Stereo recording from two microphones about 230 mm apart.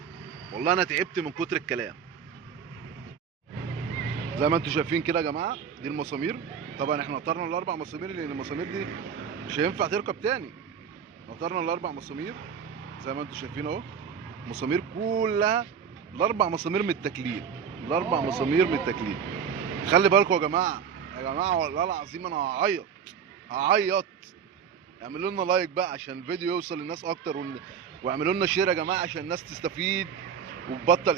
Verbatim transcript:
والله انا تعبت من كتر الكلام. زي ما انتم شايفين كده يا جماعه، دي المسامير. طبعا احنا نطرنا الاربع مسامير لان المسامير دي مش هينفع تركب تاني. نطرنا الاربع مسامير زي ما انتم شايفين اهو. مسامير كلها الاربع مسامير متاكلين، الاربع مسامير متاكلين. خلي بالكم يا جماعه، يا جماعه والله العظيم انا هعيط هعيط. اعملوا لنا لايك بقى عشان الفيديو يوصل للناس اكتر، واعملوا لنا شير يا جماعه عشان الناس تستفيد وتبطل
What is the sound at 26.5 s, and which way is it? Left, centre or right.
Speech, right.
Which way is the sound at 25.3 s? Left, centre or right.
Right.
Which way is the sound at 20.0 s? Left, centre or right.
Right.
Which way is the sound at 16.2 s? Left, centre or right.
Right.